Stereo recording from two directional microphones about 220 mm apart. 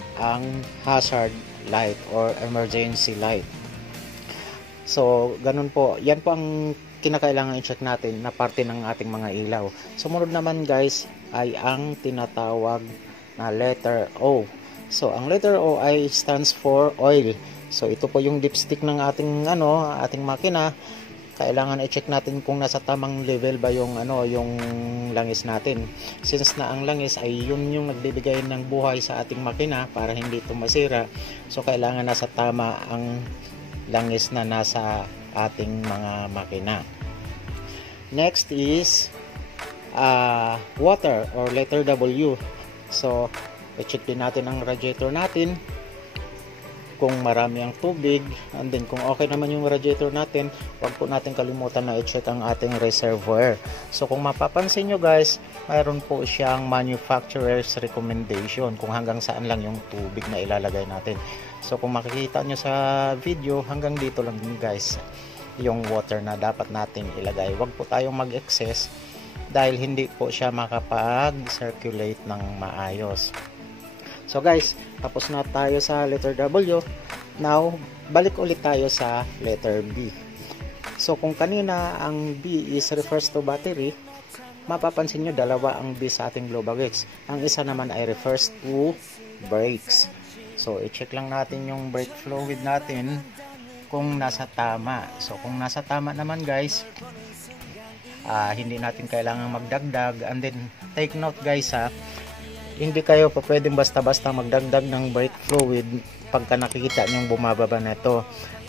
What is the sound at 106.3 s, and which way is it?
Speech, 15° left (ahead or behind).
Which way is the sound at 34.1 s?
25° left (ahead or behind).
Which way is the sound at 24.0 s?
20° left (ahead or behind).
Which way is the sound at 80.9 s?
15° left (ahead or behind).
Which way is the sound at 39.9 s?
25° left (ahead or behind).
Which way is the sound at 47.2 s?
25° left (ahead or behind).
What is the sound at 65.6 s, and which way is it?
A man's voice, centre (ahead or behind).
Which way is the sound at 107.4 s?
15° left (ahead or behind).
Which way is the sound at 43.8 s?
20° left (ahead or behind).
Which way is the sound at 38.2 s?
25° left (ahead or behind).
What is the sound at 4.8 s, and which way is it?
Speech, 15° left (ahead or behind).